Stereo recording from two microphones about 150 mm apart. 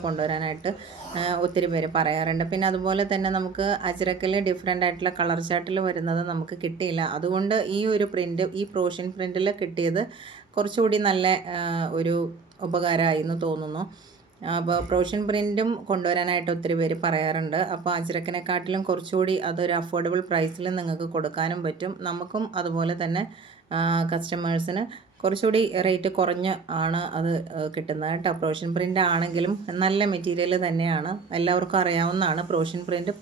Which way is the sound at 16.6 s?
35° right (ahead or behind).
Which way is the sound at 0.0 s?
35° right (ahead or behind).